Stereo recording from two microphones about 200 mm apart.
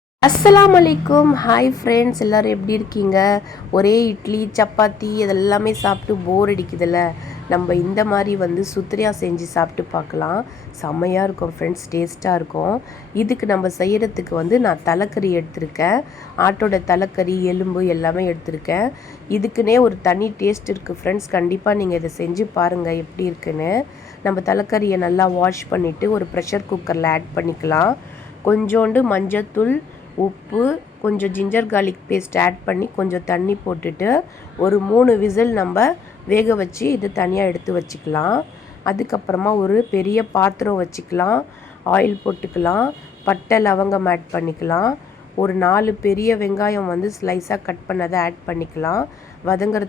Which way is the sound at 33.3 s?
15° left (ahead or behind).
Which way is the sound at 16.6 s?
15° left (ahead or behind).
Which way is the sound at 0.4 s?
15° left (ahead or behind).